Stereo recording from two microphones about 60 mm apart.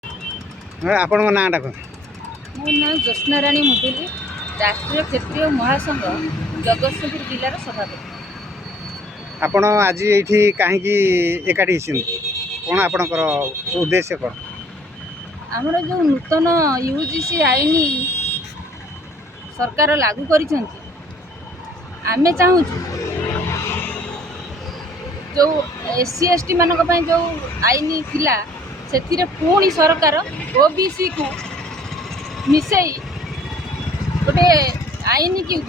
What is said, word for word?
ଆପଣଙ୍କ ନାଁଟା କ'ଣ? ମୋ ନାଁ ଜ୍ୟୋତ୍ସ୍ନାରାଣୀ ମୁଦୁଲି, ରାଷ୍ଟ୍ରୀୟ କ୍ଷେତ୍ରୀୟ ମହାସଂଘ ଜଗତସିଂହପୁର ଜିଲ୍ଲାର ସଭାପତି। ଆପଣ ଆଜି ଏଇଠି କାହିଁକି ଏକାଠି ହେଇଛନ୍ତି, କ'ଣ ଆପଣଙ୍କର ଉଦ୍ଦେଶ୍ୟ କ'ଣ? ଆମର ଯେଉଁ ନୂତନ ୟୁଜିସି ଆଇନ ସରକାର ଲାଗୁ କରିଛନ୍ତି, ଆମେ ଚାହୁଁଛୁ ଯେଉଁ ଏସ୍ ସି ଏସ୍ ଟି ମାନଙ୍କ ପାଇଁ ଯେଉଁ ଆଇନ ଥିଲା ସେଥିରେ ପୁଣି ସରକାର ଓ ବି ସି କୁ ମିଶାଇ ଗୋଟେ ଆଇନ କି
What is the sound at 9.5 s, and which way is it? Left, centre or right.
Speech, right.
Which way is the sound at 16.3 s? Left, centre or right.
Right.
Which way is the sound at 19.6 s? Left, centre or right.
Right.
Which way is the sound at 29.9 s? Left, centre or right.
Right.